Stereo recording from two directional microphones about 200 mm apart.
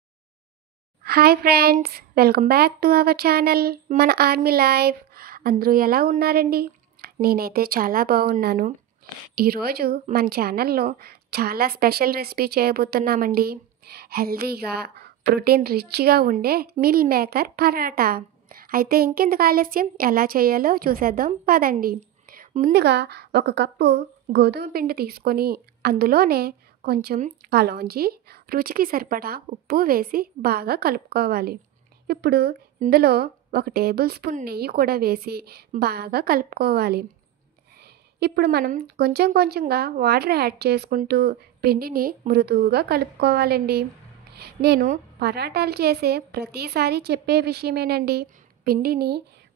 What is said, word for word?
Hi friends, welcome back to our channel మన army life. అందరూ ఎలా ఉన్నారండి? నేనైతే చాలా బాగున్నాను. ఈరోజు మన ఛానల్లో చాలా స్పెషల్ రెసిపీ చేయబోతున్నామండి. హెల్తీగా ప్రోటీన్ రిచ్గా ఉండే మిల్ మేకర్ పరాటా. అయితే ఇంకెందుకు ఆలస్యం, ఎలా చేయాలో చూసేద్దాం పదండి. ముందుగా ఒక కప్పు గోధుమ పిండి తీసుకొని అందులోనే కొంచెం కలోంజి, రుచికి సరిపడా ఉప్పు వేసి బాగా కలుపుకోవాలి. ఇప్పుడు ఇందులో ఒక టేబుల్ స్పూన్ నెయ్యి కూడా వేసి బాగా కలుపుకోవాలి. ఇప్పుడు మనం కొంచెం కొంచెంగా వాటర్ యాడ్ చేసుకుంటూ పిండిని మృదువుగా కలుపుకోవాలండి. నేను పరాటాలు చేసే ప్రతిసారి చెప్పే విషయమేనండి. పిండిని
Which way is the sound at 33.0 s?
50° right (ahead or behind).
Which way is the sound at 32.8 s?
40° right (ahead or behind).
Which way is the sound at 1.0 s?
50° right (ahead or behind).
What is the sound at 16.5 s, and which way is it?
A woman's voice, 50° right (ahead or behind).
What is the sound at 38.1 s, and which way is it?
Speech, 55° right (ahead or behind).